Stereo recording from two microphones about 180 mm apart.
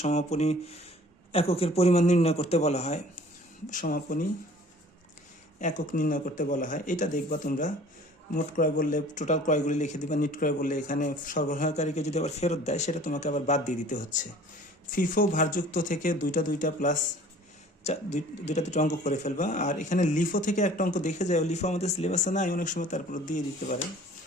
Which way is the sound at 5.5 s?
45° left (ahead or behind).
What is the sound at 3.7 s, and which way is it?
Speech, 50° left (ahead or behind).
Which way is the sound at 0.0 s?
40° left (ahead or behind).